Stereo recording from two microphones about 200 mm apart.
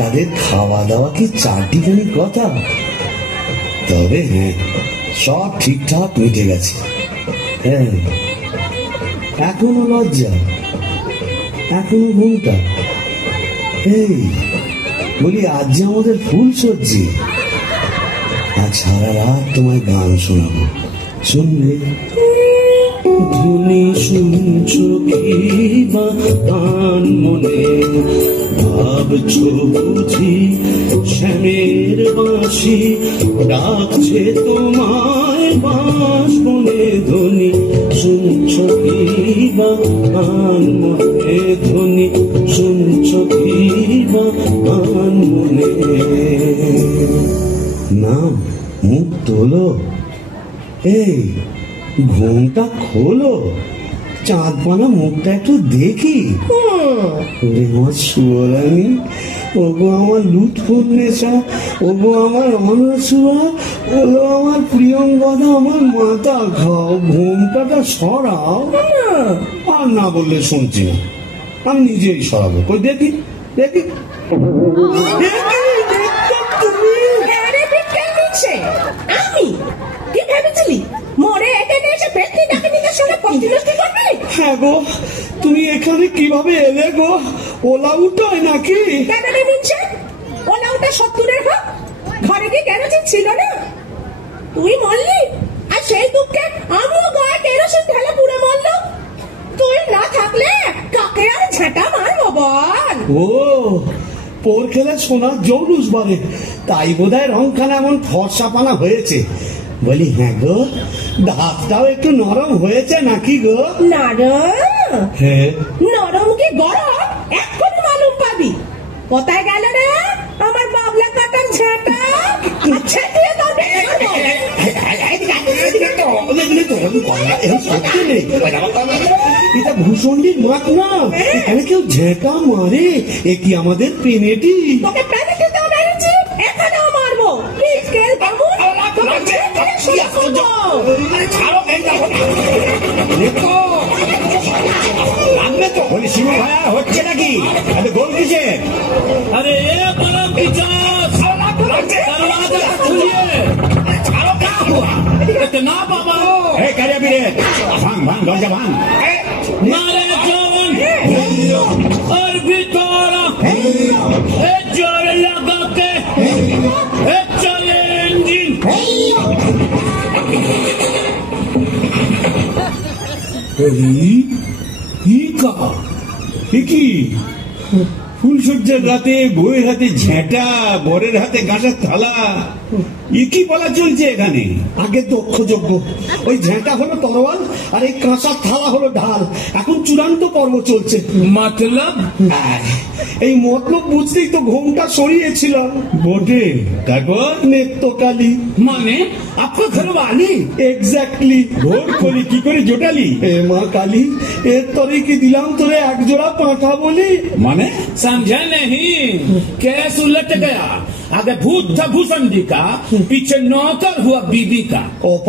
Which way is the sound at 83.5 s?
45° right (ahead or behind).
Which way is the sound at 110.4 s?
45° right (ahead or behind).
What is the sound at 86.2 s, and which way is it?
A woman's voice, 45° right (ahead or behind).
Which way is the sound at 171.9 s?
50° right (ahead or behind).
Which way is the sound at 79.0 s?
45° right (ahead or behind).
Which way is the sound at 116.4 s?
50° right (ahead or behind).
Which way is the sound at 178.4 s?
45° right (ahead or behind).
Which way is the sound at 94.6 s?
45° right (ahead or behind).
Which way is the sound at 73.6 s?
45° right (ahead or behind).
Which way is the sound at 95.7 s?
50° right (ahead or behind).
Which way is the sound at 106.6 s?
50° right (ahead or behind).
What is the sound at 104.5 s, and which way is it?
A man's voice, 45° right (ahead or behind).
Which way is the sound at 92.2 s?
50° right (ahead or behind).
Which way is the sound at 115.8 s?
50° right (ahead or behind).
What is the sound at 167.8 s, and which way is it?
Music, 50° right (ahead or behind).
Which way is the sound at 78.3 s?
45° right (ahead or behind).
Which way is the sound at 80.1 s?
45° right (ahead or behind).